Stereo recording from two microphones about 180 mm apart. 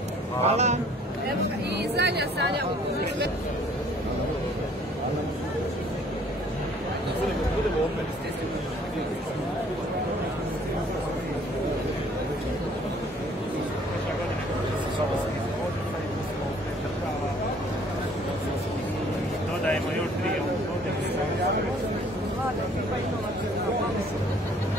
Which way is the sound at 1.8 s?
70° right (ahead or behind).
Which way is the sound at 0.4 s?
35° right (ahead or behind).